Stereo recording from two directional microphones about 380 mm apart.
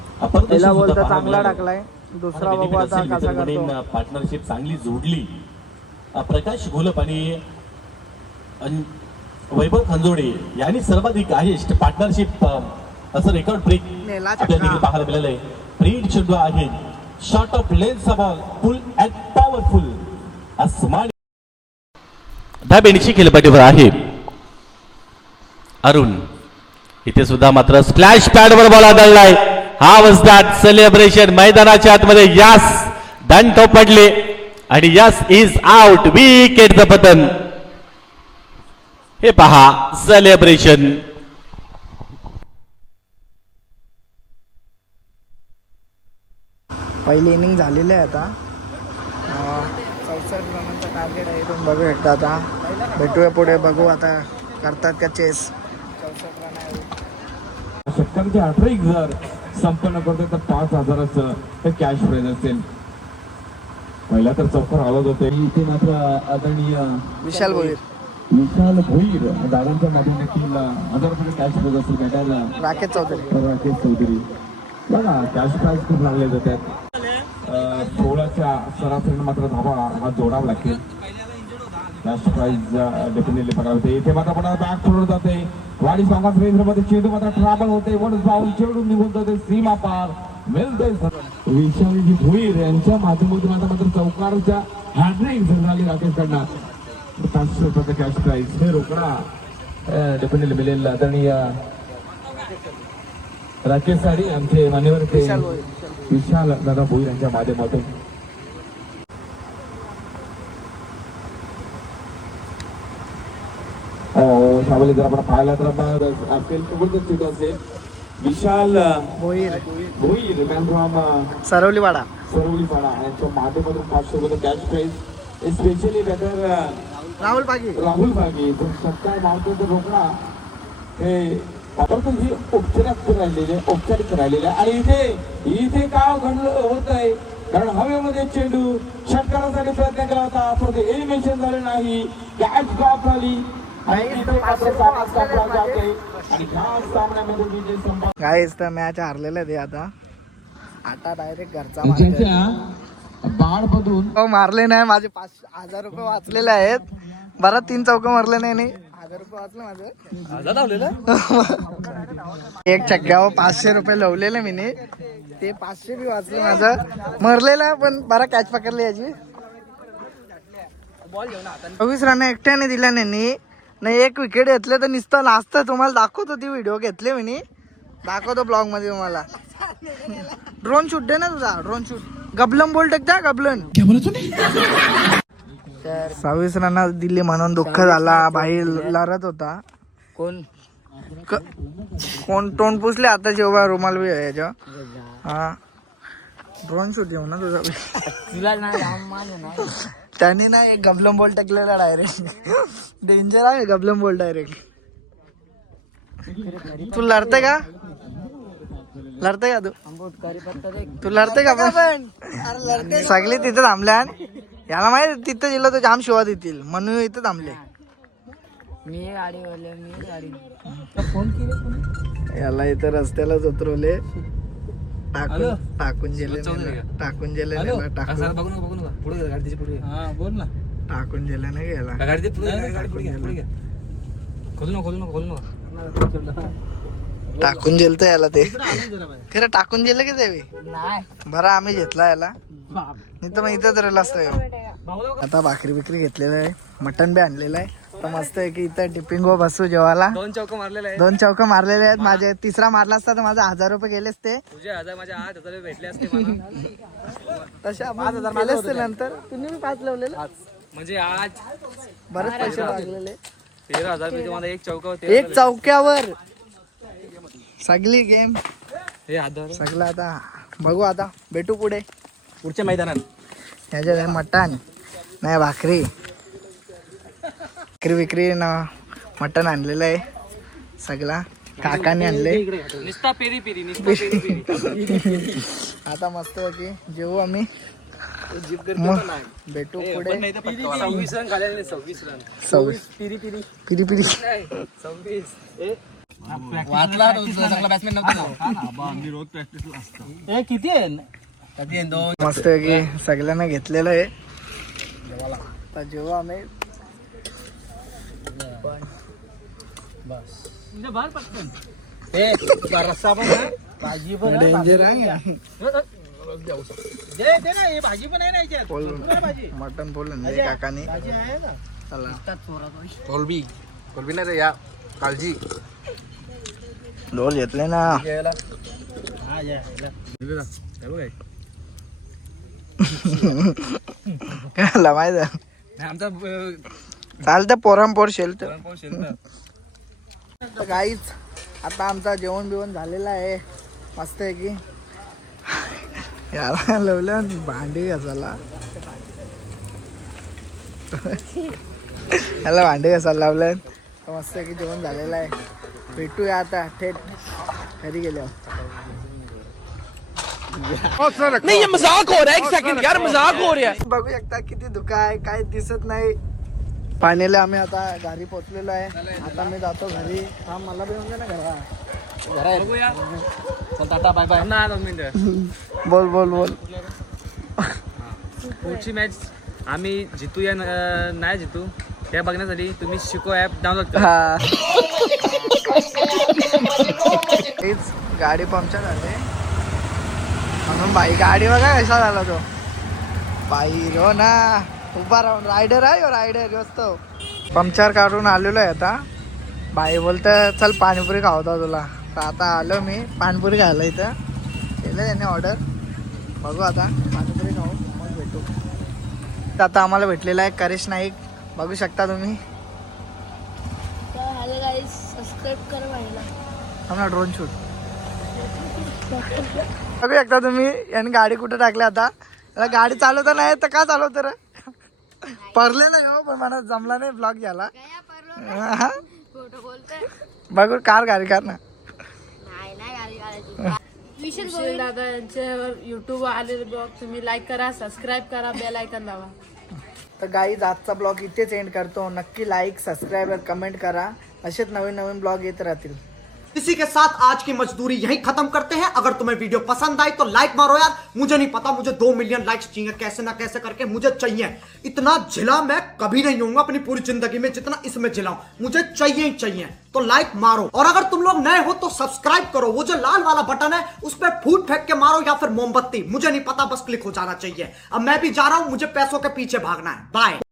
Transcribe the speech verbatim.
पहिला बॉल तर चांगला टाकलाय, दुसरा बघू आता कसा करतो. पार्टनरशिप चांगली जोडली. प्रकाश घोलप आणि वैभव खंजोडे यांनी सर्वाधिक हायेस्ट पार्टनरशिप असं रेकॉर्ड ब्रेक आपल्याला पाहायला मिळालं आहे. प्रीड चेंडू आहे, shot of लेन्थचा ball, full and powerful अस्मान. धाबेणीची खेळपट्टीवर आहे अरुण. इथे सुद्धा मात्र स्प्लॅश पॅडवर बॉल आदळलाय. हा वजदात सेलिब्रेशन मैदानाच्या आतमध्ये. यास दंड पडले आणि यस इज आउट. विकेटचं पतन. हे पहा सेलिब्रेशन. पहिली इनिंग झालेली आहे आता. चौसष्ट रनांचा टार्गेट आहे. तुम्ही बघू शकता. आता भेटूया पुढे, बघू आता करतात का चेस. चौसष्ट रन आहे. षटकांचे अठरा जर संपन्न करतो तर पाच हजाराचं हे कॅश प्राइज असेल. पहिला तर चौकार आवाज होते. इथे मात्र आदरणीय विशाल भोईर विशाल भोईर दादांच्या मधून तीन हजार रुपये कॅश प्राइज असेल भेटायला. राकेश चौधरी राकेश चौधरी बघा कॅश प्राइज खूप लागले जातात. सोळाच्या सरासरीने मात्र धावा हा जोडावा लागतील. कॅश प्राइज डेफिनेटली बघायला होते. इथे मात्र पण बॅक फुलवर जाते. वाडी सांगाच रेंजमध्ये चेंडू मात्र ट्रॅबल होते. वन बाउल चेंडू निघून जाते सीमा पार. विशालजी भोईर यांच्या माध्यमातून आता मात्र चौकारच्या हॅट्रिक झाली राकेश कडनं. पाचशे रुपयाचा कॅश प्राइज हे रोकडा डेफिनेटली मिळेल. आदरणीय राकेश साडी आमचे मान्यवर ते विशाल दादा भोईर यांच्या माध्यमातून. सावली जर आपण पाहिला तर असेल सोबतच असेल विशाल भोईर भोईर मॅन फ्रॉम सरवलीवाडा सरवलीवाडा यांच्या माध्यमातून पाचशे रुपये cash price. Specially batter Rahul बागी राहुल बागी सत्कार मावतो रोकडा हे परंतु ही औपचारिक राहिलेले औपचारिक राहिलेले. आणि इथे इथे काय घडलं होत आहे कारण हवेमध्ये चेंडू षटकारासाठी प्रयत्न केला होता परंतु एलिमिनेशन झाले नाही. कॅच ड्रॉप झाली गाईस. तर मॅच हारलेलं ते आता आता डायरेक्ट घरचा बाळ मारले नाही. माझे पाच हजार रुपये वाचलेले आहेत. बरं तीन चौक मारले नाही. हजार रुपये वाचले माझे. एक चक्क्यावर पाचशे रुपये लावलेले मी ते पाचशे बी वाचले माझं. मरलेला पण बरा कॅच पकडली याची. चोवीस रन एकट्याने दिल्या नाही. नाही एक विकेट घेतले तर नुसतं नाचतं. तुम्हाला दाखवतो ती व्हिडिओ घेतले मी दाखवतो ब्लॉग मध्ये तुम्हाला. ड्रोन शूट दे ना तुझा. ड्रोन शूट गबलन बोल टाकता गबलन. सव्वीस रन दिली म्हणून दुःख झाला. बाई लढत होता. कोण कोण तोंड पुसले आता जेव्हा रुमाल बी आहे याच्या. हा ड्रोन शूट येऊ ना तुझा. त्याने ना एक गबलम बॉल टाकलेला डायरेक्ट. डेंजर आहे गबलम बॉल डायरेक्ट. तू लढते का लढते का तू तू लढते का पण सगळे तिथे थांबल्या. याला माहिती तिथे गेलं तर जाम शिवा देतील म्हणून इथे थांबले. मी गाडी मी गाडी फोन केले याला इथे रस्त्यालाच उतरवले. टाकून टाकून गेले टाकून गेले टाकून गेले ना गेला. टाकून गेलत याला ते खरं टाकून गेलं की देवी बरं आम्ही घेतला याला. मी तर मग इथंच राहिला असतो. आता भाकरी बिकरी घेतलेलं आहे, मटन बी आणलेलं आहे. तर मस्त आहे की इथं टिपिंग गो बसू जेवायला. दोन चौक मारलेले आहेत दोन चौक मारलेले आहेत माझे. तिसरा मारला असता तर माझे हजार रुपये गेलेच ते. तुझे हजार माझे आठ हजार भेटले असते तसे पाच हजार गेले असते नंतर. तुम्ही पाच लावलेले म्हणजे आज बरेच पैसे लागलेले. तेरा हजार रुपये एक चौका एक चौक्यावर सगळी गेम हे सगळं. आता बघू, आता भेटू पुढे पुढच्या मैदानात. ह्याच्यात मटण नाही भाकरी भाकरी विक्री ना मटण आणलेलं आहे सगळा काकाने आणले. आता मस्त की जेवू आम्ही, भेटू पुढे. सव्वीस रन खाल्लेले सव्वीस रन सव्वीस पिरी पिरी पिरी पिरी सव्वीस वाचला चांगला बॅट्समॅन नव्हता. मी रोज प्रॅक्टिसला असतो. किती आहे मस्त की सगळ्यांना घेतलेलं आहे. आता जेव्हा आम्ही बस रस्सा पण भाजी पण डेंजर आहे. भाजी पण आहे ना मटन बोलले काकाने. चला कोलबी कोलबी नाही रे या काळजी डोल घेतले ना. काय माहित आमचा चालतं पोरांपोर शेलत काहीच. आता आमचा जेवण बिवण झालेला आहे मस्त आहे की. याला लावलं भांडी घासायला याला भांडी घासायला लावलं. मस्त आहे की जेवण झालेलं आहे. भेटूया आता थेट घरी गेल्यावर. नाही ये मजाक हो रहा है, एक सेकंड यार मजाक हो रहा है. बघू शकता किती धुका आहे, काय दिसत नाही. पाण्याला आम्ही आता घरी पोहोचलेलो आहे. आता मी जातो घरी. हा मला बी म्हणजे ना घरा टाटा बाय बाय. बोल बोल बोल. पुढची मॅच आम्ही जितू या नाही जितू त्या बघण्यासाठी तुम्ही शिको ऍप डाउनलोड करा. गाडी पंक्चर झाली म्हणून बाई गाडी बघा कसा झाला तो बाई रो ना. उभा राहून रायडर आहे रायडर असतो. पंक्चर काढून आलेलो आहे आता. बाई बोलतं चल पाणीपुरी खावता तुला. तर आता आलो मी पाणीपुरी खायला. इथं केलं त्याने ऑर्डर. बघू आता पाणीपुरी खाऊ मग भेटू. तर आता आम्हाला भेटलेला आहे करिश नाईक. बघू शकता तुम्ही. सबस्क्राइब करा ड्रोन शूट बघू शकता तुम्ही. याने गाडी कुठे टाकली आता. त्याला गाडी चालवता नाही तर का चालवत रे. परलेला हो पण मला जमला नाही ब्लॉग झाला. बघू कार गाडी कार ना. विशाल दादा यांच्यावर युट्यूब आलेले ब्लॉग तुम्ही लाईक करा, सबस्क्राईब करा, बेल आयकॉन दाबा. तर गाईज आजचा ब्लॉग इथेच एंड करतो. नक्की लाईक सबस्क्राईब कमेंट करा. असेच नवीन नवीन ब्लॉग येत राहतील. इसी के साथ आज की मजदूरी यहीं खत्म करते हैं. अगर तुम्हें वीडियो पसंद आई तो लाइक मारो यार. मुझे नहीं पता, मुझे दो मिलियन लाइक्स चाहिए कैसे ना कैसे करके मुझे चाहिए. इतना झिला मैं कभी नहीं होऊंगा अपनी पूरी जिंदगी में जितना इसमें झिलाऊं. मुझे चाहिए ही चाहिए. तो लाइक मारो. और अगर तुम लोग नए हो तो सब्सक्राइब करो. वो जो लाल वाला बटन है उस पर फूट फेंक के मारो या फिर मोमबत्ती, मुझे नहीं पता, बस क्लिक हो जाना चाहिए. अब मैं भी जा रहा हूं, मुझे पैसों के पीछे भागना है. बाय.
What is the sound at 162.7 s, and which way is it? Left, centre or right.
Speech, centre.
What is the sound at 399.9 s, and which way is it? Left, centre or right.
Speech, centre.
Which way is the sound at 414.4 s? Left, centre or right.
Centre.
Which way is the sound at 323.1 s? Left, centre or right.
Centre.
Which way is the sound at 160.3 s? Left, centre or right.
Left.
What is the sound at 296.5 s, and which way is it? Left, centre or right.
A man's voice, left.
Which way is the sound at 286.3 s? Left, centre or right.
Centre.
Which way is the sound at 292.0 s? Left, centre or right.
Centre.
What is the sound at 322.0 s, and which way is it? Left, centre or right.
Speech, centre.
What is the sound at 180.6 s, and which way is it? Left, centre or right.
A man's voice, centre.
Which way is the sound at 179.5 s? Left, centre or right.
Centre.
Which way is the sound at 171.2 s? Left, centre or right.
Centre.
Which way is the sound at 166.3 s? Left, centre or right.
Left.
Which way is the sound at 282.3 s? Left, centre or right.
Centre.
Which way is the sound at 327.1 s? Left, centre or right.
Centre.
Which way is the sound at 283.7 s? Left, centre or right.
Centre.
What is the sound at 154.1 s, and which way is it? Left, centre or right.
Speech, centre.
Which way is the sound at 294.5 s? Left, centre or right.
Centre.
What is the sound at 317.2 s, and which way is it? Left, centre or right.
Speech, right.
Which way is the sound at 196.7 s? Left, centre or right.
Centre.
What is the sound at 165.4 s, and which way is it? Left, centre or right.
Speech, left.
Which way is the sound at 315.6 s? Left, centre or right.
Centre.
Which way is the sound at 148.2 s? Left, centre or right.
Centre.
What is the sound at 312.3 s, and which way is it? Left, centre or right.
Speech, centre.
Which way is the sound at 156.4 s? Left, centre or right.
Centre.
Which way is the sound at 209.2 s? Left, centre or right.
Centre.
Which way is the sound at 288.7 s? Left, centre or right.
Centre.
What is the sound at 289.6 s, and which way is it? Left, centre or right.
A man's voice, centre.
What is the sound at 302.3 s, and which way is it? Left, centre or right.
Speech, centre.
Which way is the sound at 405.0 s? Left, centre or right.
Centre.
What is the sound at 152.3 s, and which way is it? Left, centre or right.
Speech, left.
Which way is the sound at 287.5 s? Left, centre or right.
Centre.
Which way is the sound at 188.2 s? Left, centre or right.
Centre.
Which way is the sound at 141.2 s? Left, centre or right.
Centre.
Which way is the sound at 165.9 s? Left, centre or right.
Centre.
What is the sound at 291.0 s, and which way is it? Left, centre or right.
Speech, centre.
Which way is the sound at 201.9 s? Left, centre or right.
Centre.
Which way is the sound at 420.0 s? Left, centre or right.
Centre.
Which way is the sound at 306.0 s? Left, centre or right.
Centre.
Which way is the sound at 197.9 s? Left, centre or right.
Centre.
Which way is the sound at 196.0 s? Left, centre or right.
Centre.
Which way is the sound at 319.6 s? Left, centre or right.
Centre.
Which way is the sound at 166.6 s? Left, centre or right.
Centre.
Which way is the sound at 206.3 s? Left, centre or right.
Centre.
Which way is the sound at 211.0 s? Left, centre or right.
Centre.